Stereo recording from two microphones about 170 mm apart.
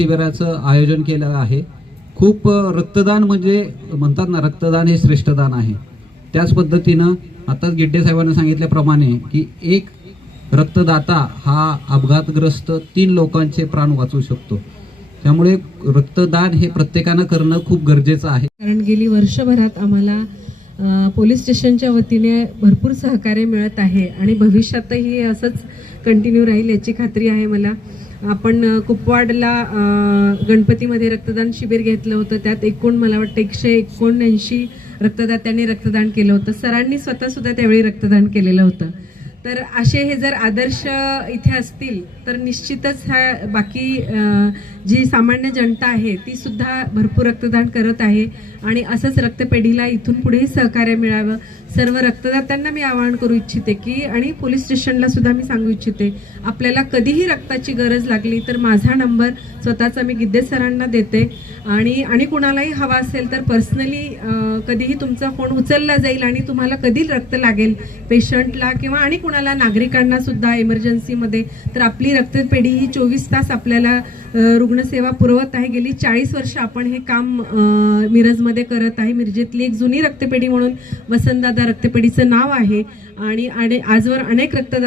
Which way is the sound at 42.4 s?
55° right (ahead or behind).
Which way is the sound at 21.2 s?
50° right (ahead or behind).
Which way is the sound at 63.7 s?
50° right (ahead or behind).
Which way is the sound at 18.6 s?
45° right (ahead or behind).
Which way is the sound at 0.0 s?
30° right (ahead or behind).